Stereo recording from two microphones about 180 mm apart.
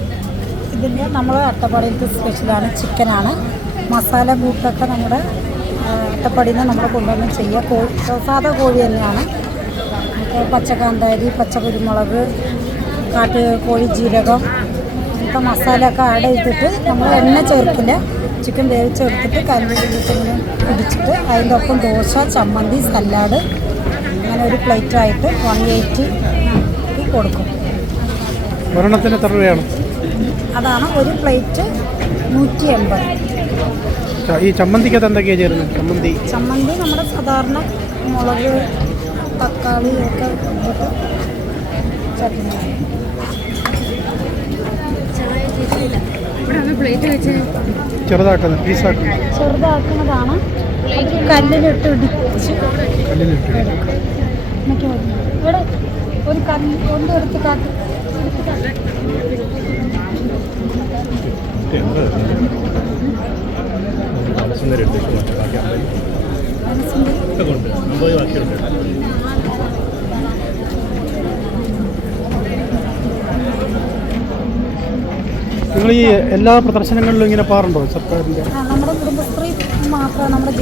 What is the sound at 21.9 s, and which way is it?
Speech, 30° right (ahead or behind).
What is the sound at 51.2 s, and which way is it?
A woman's voice, 5° right (ahead or behind).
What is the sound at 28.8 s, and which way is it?
A man's voice, 10° right (ahead or behind).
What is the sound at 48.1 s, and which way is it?
Speech, 5° left (ahead or behind).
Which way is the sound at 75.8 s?
Centre (ahead or behind).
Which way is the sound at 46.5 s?
60° left (ahead or behind).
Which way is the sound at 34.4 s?
5° right (ahead or behind).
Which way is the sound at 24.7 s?
15° right (ahead or behind).